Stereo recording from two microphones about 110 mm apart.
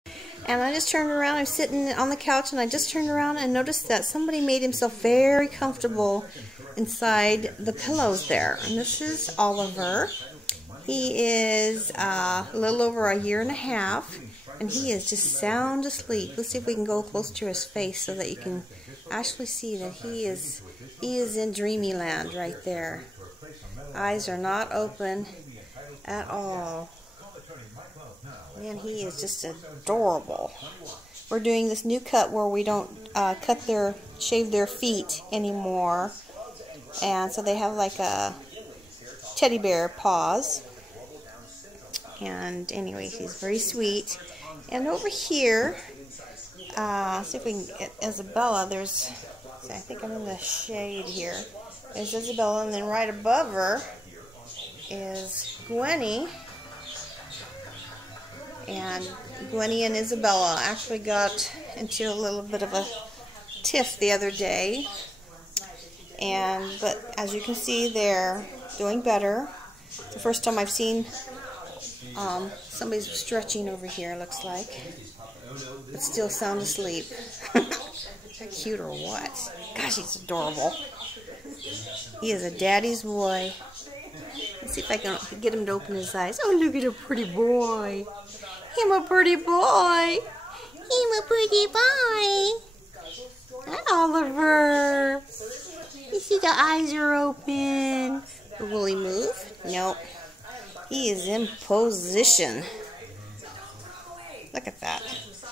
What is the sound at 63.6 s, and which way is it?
Speech, 5° left (ahead or behind).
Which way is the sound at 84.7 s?
Centre (ahead or behind).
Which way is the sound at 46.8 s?
Centre (ahead or behind).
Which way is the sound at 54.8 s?
5° right (ahead or behind).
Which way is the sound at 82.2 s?
Centre (ahead or behind).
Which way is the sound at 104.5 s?
Centre (ahead or behind).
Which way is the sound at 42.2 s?
5° right (ahead or behind).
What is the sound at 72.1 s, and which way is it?
Speech, centre (ahead or behind).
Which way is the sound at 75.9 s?
Centre (ahead or behind).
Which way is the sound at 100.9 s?
5° left (ahead or behind).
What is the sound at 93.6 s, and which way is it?
A woman's voice, 5° left (ahead or behind).